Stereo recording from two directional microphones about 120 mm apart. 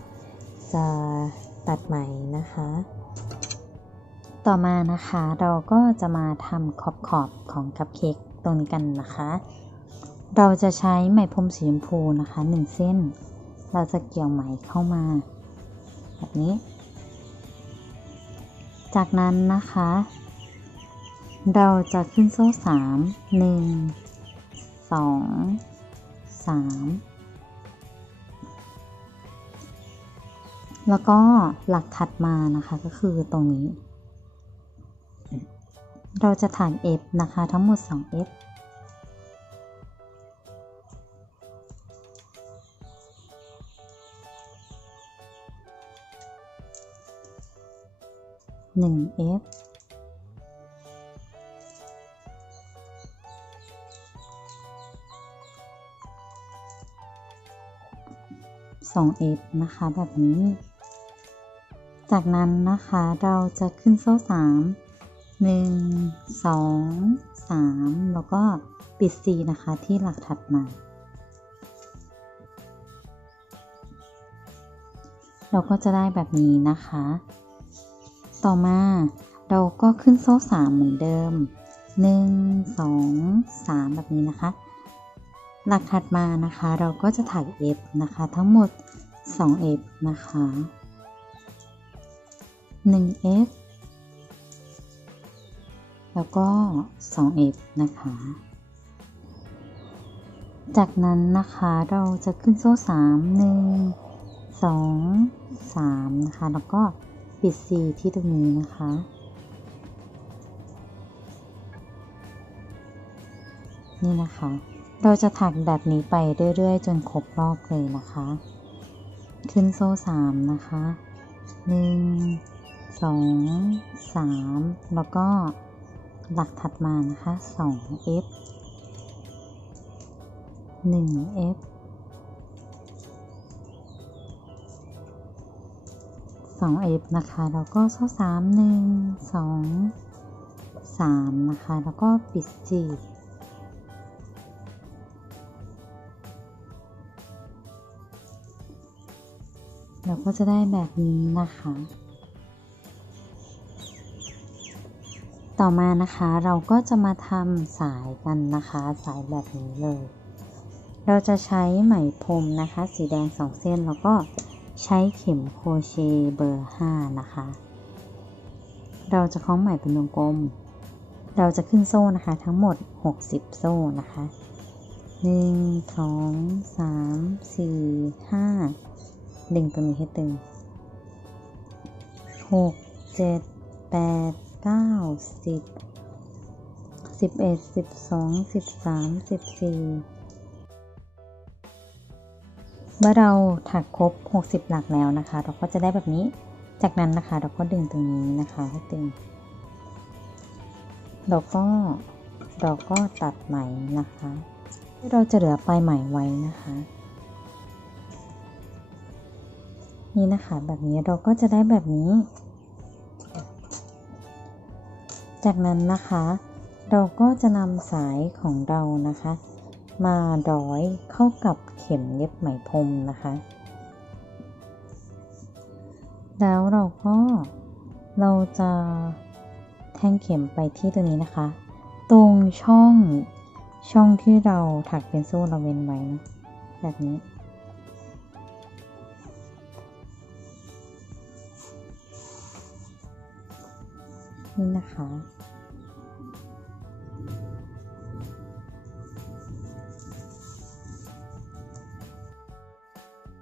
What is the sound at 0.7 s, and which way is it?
A woman's voice, 15° left (ahead or behind).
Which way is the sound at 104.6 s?
10° left (ahead or behind).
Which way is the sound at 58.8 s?
5° left (ahead or behind).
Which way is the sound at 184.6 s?
10° left (ahead or behind).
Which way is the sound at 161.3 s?
10° left (ahead or behind).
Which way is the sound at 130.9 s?
5° left (ahead or behind).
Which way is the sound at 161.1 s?
15° left (ahead or behind).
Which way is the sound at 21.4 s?
10° left (ahead or behind).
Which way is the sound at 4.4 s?
5° left (ahead or behind).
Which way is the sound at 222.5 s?
5° left (ahead or behind).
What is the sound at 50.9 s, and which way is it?
Music, centre (ahead or behind).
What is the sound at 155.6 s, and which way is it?
A woman's voice, 5° left (ahead or behind).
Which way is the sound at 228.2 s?
10° left (ahead or behind).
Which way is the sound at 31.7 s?
5° left (ahead or behind).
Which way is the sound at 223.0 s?
25° left (ahead or behind).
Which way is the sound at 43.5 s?
5° left (ahead or behind).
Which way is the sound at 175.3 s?
5° left (ahead or behind).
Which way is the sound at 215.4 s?
20° left (ahead or behind).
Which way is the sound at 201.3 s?
25° left (ahead or behind).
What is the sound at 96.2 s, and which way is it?
A woman's voice, centre (ahead or behind).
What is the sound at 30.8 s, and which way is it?
Speech, 15° left (ahead or behind).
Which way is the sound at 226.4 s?
10° right (ahead or behind).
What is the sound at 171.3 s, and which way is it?
A woman's voice, 15° left (ahead or behind).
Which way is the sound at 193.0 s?
5° left (ahead or behind).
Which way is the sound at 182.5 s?
5° right (ahead or behind).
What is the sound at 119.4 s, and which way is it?
A woman's voice, centre (ahead or behind).